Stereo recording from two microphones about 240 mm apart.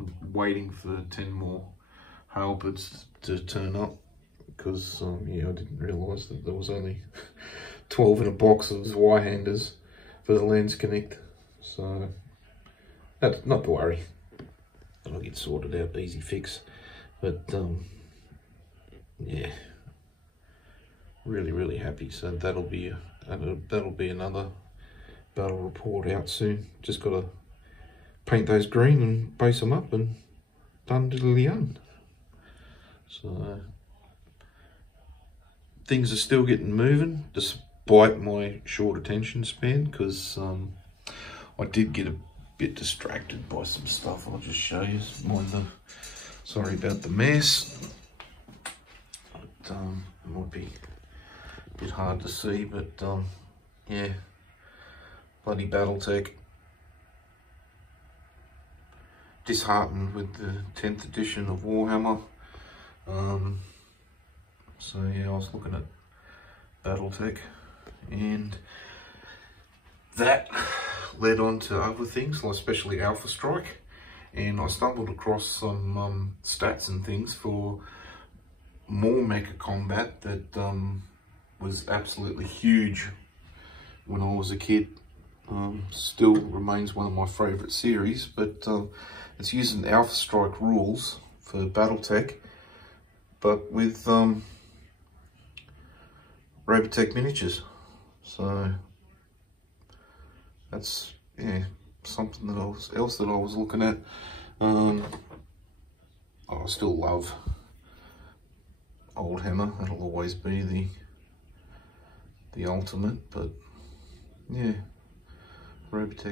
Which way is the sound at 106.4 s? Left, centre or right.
Right.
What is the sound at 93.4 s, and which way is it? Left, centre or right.
Speech, centre.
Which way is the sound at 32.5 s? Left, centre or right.
Centre.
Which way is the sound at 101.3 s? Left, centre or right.
Centre.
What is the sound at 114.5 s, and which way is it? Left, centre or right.
Speech, centre.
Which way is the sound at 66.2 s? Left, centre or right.
Centre.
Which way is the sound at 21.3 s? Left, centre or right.
Centre.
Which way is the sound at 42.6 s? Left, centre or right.
Centre.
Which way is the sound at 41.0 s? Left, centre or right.
Centre.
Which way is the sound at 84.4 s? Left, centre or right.
Right.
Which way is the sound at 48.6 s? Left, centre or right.
Centre.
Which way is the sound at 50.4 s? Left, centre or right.
Centre.